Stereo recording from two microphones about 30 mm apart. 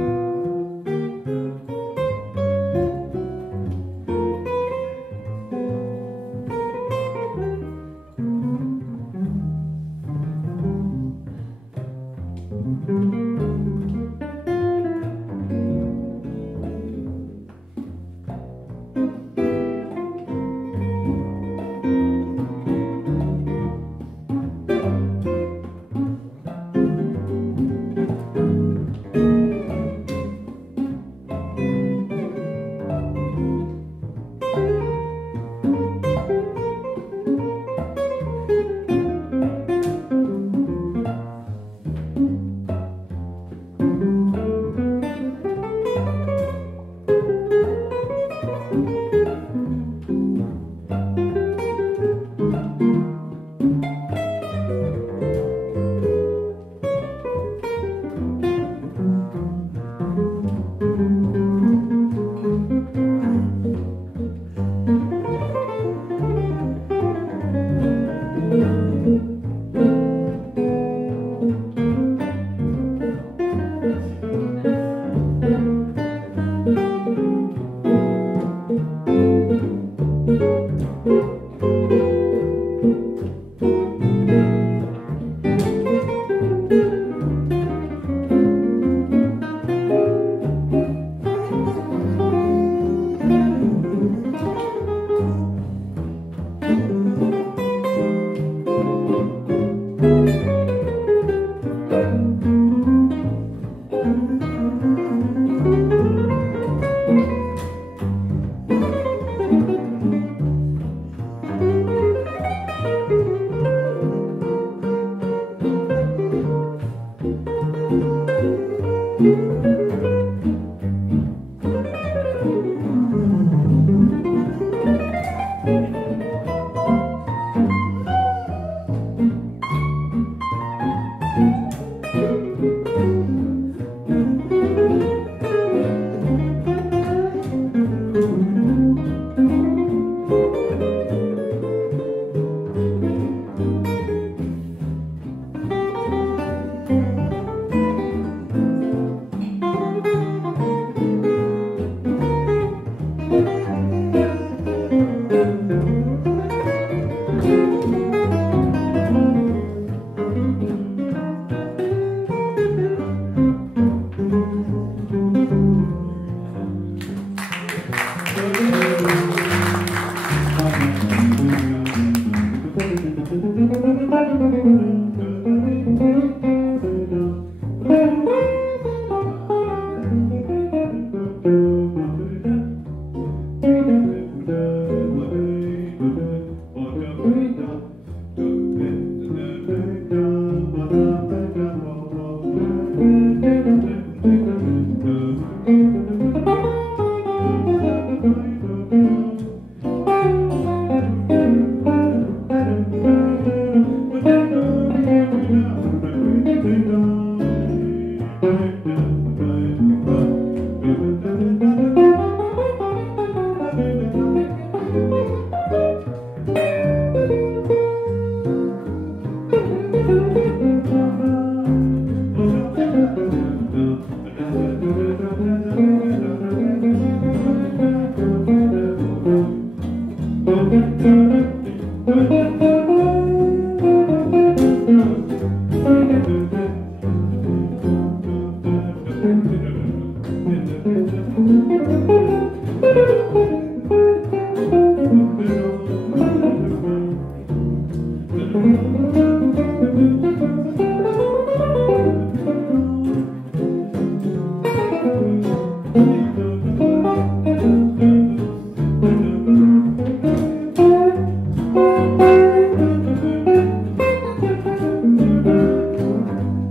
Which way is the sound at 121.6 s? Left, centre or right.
Centre.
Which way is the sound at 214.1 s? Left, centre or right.
Centre.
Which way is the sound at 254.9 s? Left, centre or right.
Centre.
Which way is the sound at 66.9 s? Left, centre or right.
Centre.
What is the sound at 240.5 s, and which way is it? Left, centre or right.
Music, centre.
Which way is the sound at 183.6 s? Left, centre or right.
Centre.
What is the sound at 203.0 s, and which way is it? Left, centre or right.
Guitar, centre.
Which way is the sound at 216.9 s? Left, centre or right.
Centre.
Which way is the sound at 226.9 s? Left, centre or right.
Left.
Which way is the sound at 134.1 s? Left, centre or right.
Centre.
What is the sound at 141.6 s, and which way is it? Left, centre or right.
Music, centre.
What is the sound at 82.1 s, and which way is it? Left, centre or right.
Music, left.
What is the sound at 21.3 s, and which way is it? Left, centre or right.
Music, centre.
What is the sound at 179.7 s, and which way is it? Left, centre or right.
Music, centre.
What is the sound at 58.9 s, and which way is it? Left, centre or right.
Cello, centre.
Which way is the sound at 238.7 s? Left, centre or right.
Left.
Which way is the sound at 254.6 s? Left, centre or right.
Left.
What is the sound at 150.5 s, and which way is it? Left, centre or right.
Music, centre.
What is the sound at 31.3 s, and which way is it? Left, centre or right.
Music, centre.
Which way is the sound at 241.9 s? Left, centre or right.
Left.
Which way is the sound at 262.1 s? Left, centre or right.
Centre.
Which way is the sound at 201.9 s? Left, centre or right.
Left.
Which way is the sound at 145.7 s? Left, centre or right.
Centre.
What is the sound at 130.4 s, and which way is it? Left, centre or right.
Music, centre.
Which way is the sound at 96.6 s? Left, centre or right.
Centre.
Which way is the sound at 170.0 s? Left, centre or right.
Centre.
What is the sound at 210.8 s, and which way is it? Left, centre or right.
Music, centre.